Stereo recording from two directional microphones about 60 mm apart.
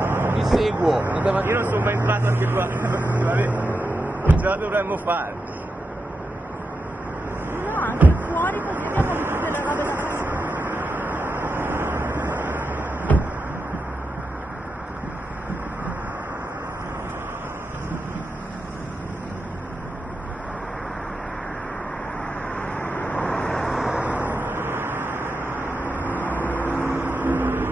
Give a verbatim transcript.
Ti seguo. Davanti... Io non sono mai entrato anche qua. Ce la dovremmo fare. No, anche fuori così abbiamo tutte le robe da fare.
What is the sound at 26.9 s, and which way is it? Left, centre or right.
Vehicle, right.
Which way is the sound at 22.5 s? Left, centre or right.
Left.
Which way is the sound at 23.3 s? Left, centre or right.
Centre.